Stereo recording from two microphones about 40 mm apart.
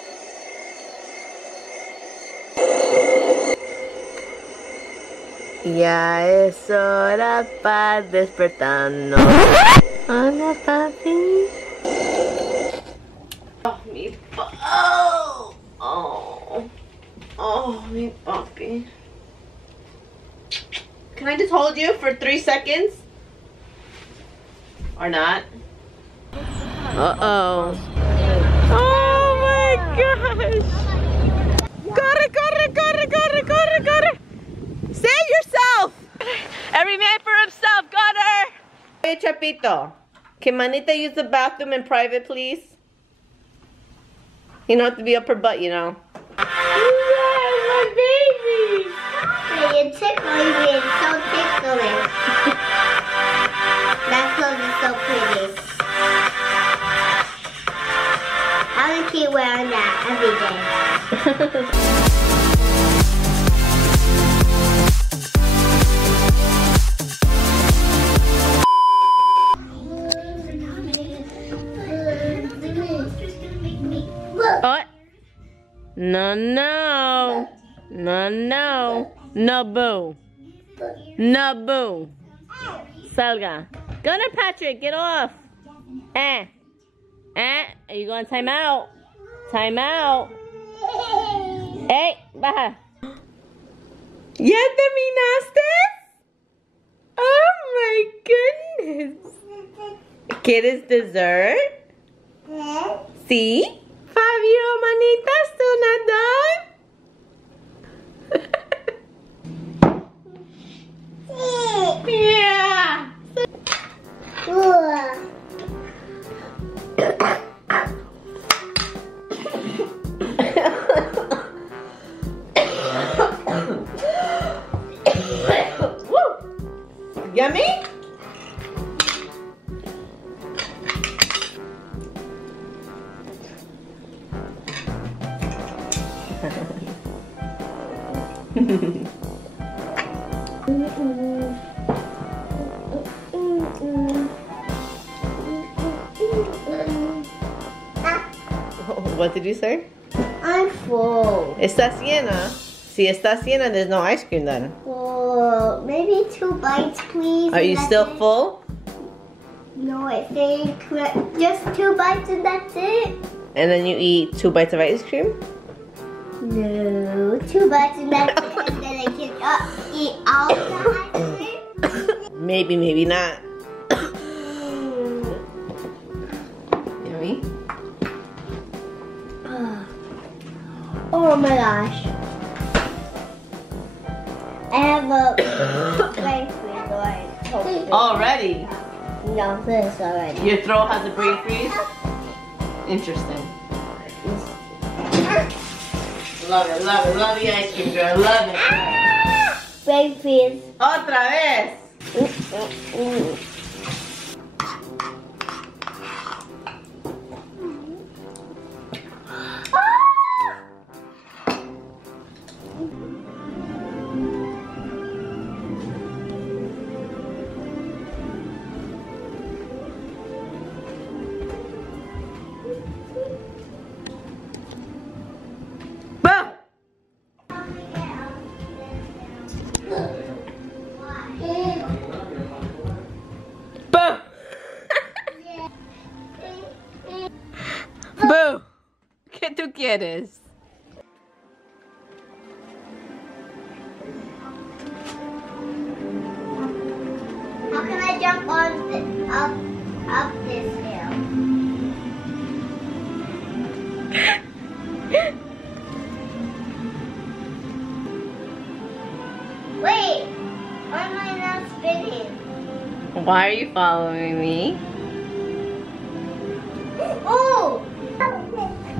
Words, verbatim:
Ya es hora para despertarnos. Hola, papi. Oh, mi papi. Oh, oh, oh, mi papi. Can I just hold you for three seconds? Or not? Uh-oh. Oh my gosh. Corre, corre, corre, corre, corre, corre. Save yourself. Every man for himself, got her. Hey, Chapito. Can Manita use the bathroom in private, please? You don't have to be up her butt, you know. Yeah, my baby. You tickle me. It's so ticklish. That clothes is so pretty. I would keep wearing that every day. What? No, no. No, no. No, boo. No, boo. Salga. Go to Patrick. Get off. Eh. Eh. Are you going to time out? Time out. Hey, baja. ¿Ya terminaste? Oh my goodness. ¿Quieres dessert? ¿Sí? Fabio, manitas, tú nadar. Yeah. Yummy? What did you say? I'm full. ¿Estás llena? Si estás llena, there's no ice cream then. Well, maybe two bites, please. Are you still it. full? No, I think just two bites and that's it. And then you eat two bites of ice cream? No, two bites and that's it. And then I can uh, eat all the ice cream? Maybe, maybe not. Yummy? Oh my gosh. I have a brain freeze already. No, this already. Your throat has a brain freeze? Interesting. Love it, love it, love the ice cream, girl. Love it. Ah! Brain freeze. Otra vez. Mm-mm-mm. Boo, ¿qué tú quieres? How can I jump on this, up, up this hill? Wait, why am I not spinning? Why are you following me? Oh!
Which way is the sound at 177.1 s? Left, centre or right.
Centre.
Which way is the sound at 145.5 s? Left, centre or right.
Centre.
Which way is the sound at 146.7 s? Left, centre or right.
Centre.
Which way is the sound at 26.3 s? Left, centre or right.
Centre.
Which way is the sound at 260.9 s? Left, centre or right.
Centre.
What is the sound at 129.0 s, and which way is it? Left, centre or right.
Music, right.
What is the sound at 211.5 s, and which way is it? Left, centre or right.
Music, left.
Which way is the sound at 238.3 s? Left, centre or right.
Centre.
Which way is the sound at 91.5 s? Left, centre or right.
Centre.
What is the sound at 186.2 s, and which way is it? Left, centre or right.
A woman's voice, centre.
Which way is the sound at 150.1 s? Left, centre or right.
Centre.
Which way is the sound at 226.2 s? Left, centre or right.
Centre.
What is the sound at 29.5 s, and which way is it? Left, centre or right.
Vehicle, centre.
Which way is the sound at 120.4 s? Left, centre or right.
Left.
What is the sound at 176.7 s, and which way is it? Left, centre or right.
Chopping, left.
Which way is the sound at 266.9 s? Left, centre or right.
Centre.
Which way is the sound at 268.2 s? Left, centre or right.
Right.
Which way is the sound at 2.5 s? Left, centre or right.
Left.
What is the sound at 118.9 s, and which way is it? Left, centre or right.
Cough, right.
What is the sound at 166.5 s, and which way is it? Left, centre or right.
Music, centre.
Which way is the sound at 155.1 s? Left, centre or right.
Centre.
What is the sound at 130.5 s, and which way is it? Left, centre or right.
Music, right.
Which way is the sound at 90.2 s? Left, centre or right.
Centre.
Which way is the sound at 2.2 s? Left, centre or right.
Centre.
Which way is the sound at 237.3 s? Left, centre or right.
Centre.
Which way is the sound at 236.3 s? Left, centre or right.
Right.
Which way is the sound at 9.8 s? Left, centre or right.
Centre.